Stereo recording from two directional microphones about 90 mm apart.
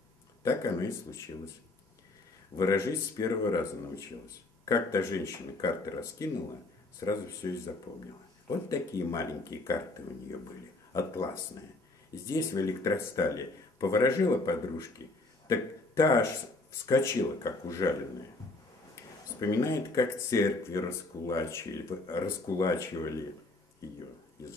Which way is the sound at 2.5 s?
35° left (ahead or behind).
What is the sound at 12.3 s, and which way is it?
Speech, 35° left (ahead or behind).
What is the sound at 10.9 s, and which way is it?
Speech, 35° left (ahead or behind).